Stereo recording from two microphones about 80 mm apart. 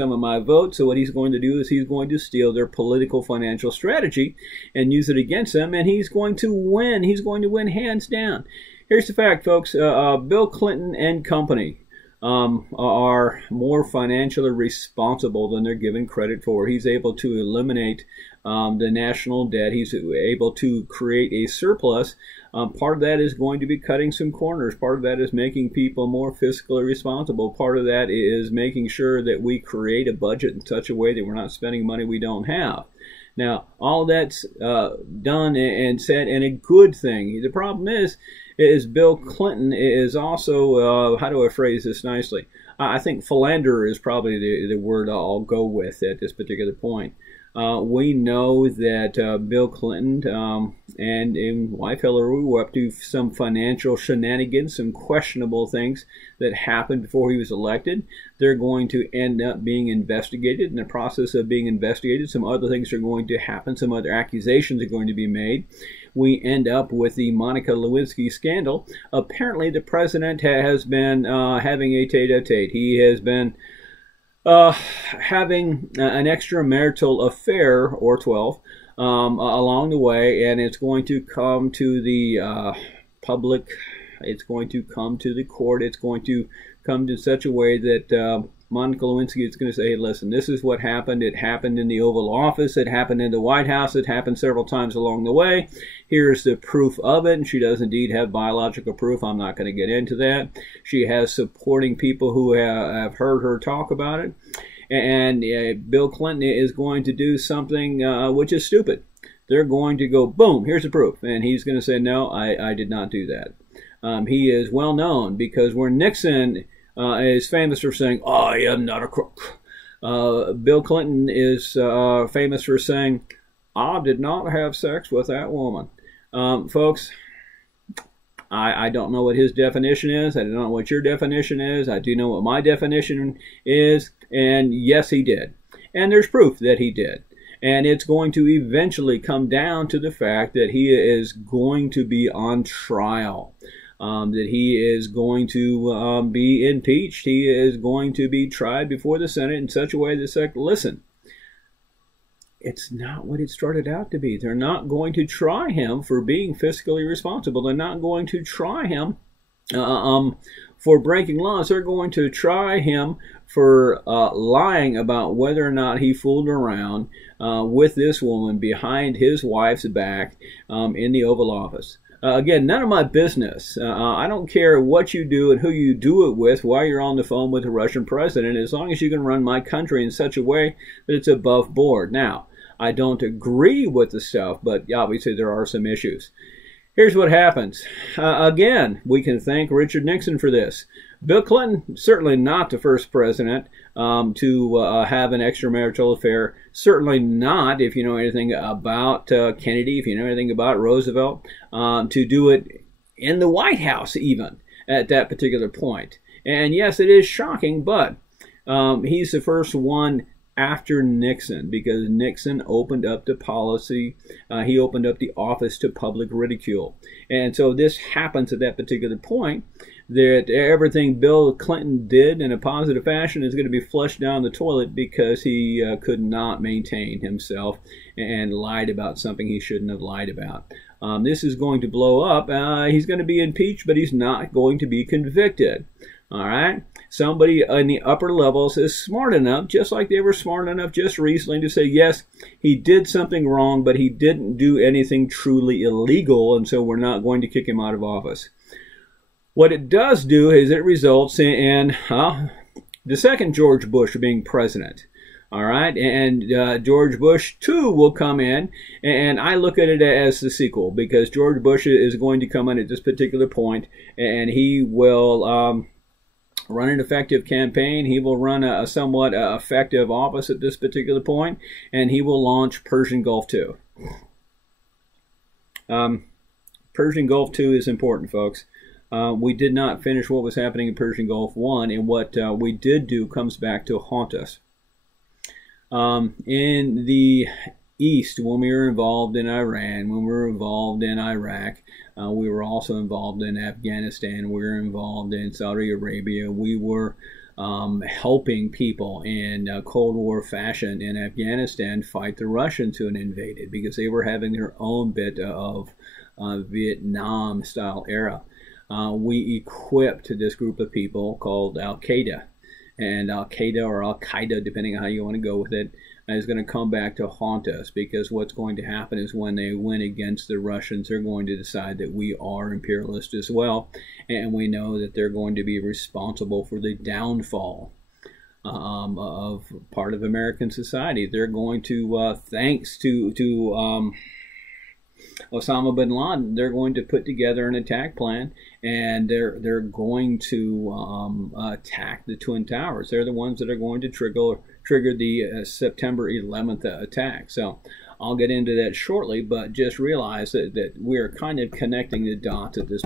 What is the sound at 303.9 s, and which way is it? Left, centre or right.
Speech, right.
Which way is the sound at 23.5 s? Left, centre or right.
Right.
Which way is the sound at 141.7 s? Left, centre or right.
Centre.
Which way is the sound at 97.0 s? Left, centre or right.
Right.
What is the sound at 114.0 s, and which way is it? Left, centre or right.
Speech, right.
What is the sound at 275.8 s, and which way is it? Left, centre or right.
Speech, right.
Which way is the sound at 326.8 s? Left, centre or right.
Right.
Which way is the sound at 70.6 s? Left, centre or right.
Right.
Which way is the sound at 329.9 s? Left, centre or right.
Right.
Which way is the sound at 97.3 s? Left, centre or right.
Centre.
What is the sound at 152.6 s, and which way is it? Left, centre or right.
Speech, right.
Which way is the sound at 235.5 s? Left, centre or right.
Right.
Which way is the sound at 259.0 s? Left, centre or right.
Right.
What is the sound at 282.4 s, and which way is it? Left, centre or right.
Speech, right.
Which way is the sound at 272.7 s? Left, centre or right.
Centre.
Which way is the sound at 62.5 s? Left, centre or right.
Right.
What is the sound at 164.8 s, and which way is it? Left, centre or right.
Speech, centre.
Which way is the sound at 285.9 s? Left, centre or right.
Right.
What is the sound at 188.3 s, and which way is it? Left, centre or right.
Speech, right.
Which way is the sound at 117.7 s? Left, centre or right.
Centre.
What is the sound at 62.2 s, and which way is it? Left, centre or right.
Speech, centre.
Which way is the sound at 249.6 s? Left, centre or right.
Right.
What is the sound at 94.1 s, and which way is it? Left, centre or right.
Speech, right.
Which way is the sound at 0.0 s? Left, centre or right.
Right.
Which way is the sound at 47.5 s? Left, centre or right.
Right.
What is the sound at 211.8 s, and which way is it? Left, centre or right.
Speech, centre.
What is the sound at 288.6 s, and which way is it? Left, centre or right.
Speech, right.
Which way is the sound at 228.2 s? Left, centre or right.
Right.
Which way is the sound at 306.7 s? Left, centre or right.
Right.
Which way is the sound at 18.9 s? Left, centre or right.
Right.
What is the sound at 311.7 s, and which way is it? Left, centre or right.
Speech, right.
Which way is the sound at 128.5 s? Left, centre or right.
Right.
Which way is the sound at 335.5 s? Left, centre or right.
Right.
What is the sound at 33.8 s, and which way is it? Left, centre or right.
Speech, right.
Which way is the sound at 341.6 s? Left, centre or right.
Right.